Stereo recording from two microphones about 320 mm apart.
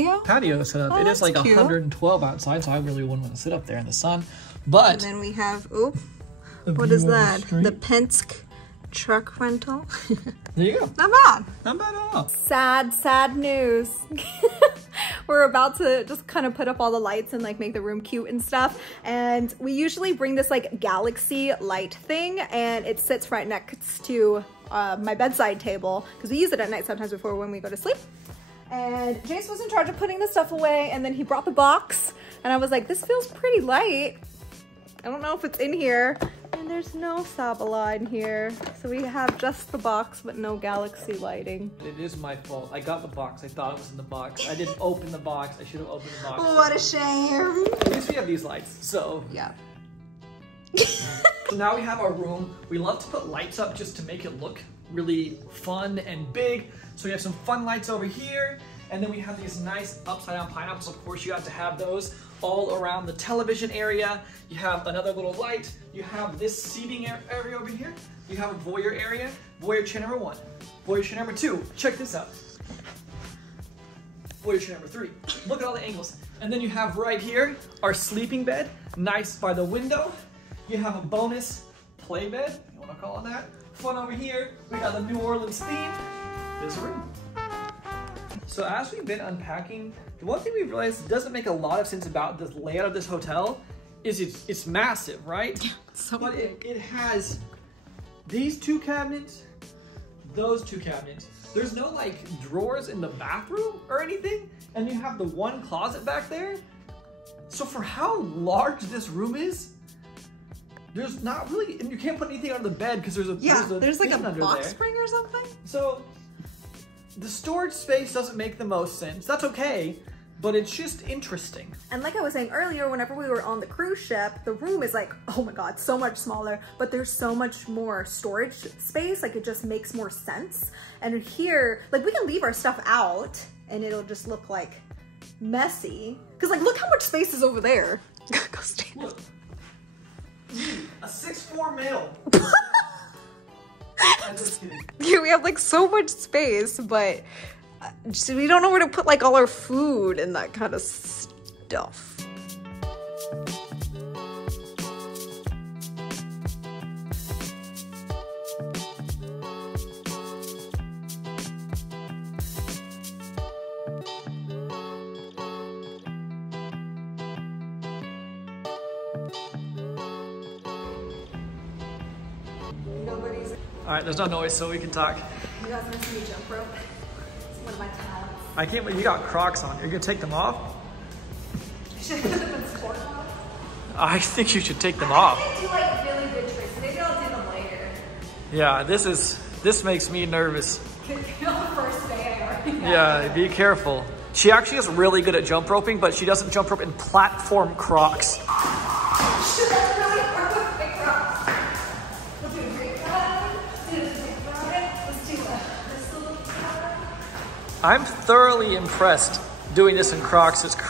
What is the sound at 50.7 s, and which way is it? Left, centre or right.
A child's voice, centre.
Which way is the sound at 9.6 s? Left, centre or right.
Centre.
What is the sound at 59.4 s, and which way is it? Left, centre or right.
Speech, centre.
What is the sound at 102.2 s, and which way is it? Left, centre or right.
Speech, centre.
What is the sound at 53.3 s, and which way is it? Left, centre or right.
Speech, centre.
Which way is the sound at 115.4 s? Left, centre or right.
Centre.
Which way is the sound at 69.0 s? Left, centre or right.
Centre.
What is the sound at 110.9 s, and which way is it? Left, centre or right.
Speech, centre.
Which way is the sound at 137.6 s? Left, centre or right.
Right.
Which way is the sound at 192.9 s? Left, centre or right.
Centre.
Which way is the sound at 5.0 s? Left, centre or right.
Centre.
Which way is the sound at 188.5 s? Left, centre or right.
Centre.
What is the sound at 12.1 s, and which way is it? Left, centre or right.
Speech, centre.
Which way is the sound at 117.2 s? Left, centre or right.
Centre.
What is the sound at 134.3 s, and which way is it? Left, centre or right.
Speech, centre.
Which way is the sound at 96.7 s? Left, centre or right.
Left.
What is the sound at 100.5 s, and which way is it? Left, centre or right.
Speech, left.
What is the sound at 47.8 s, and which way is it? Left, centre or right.
Speech, centre.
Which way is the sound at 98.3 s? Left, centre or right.
Centre.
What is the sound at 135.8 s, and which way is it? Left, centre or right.
Speech, centre.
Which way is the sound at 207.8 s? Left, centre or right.
Centre.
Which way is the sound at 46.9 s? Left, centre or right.
Centre.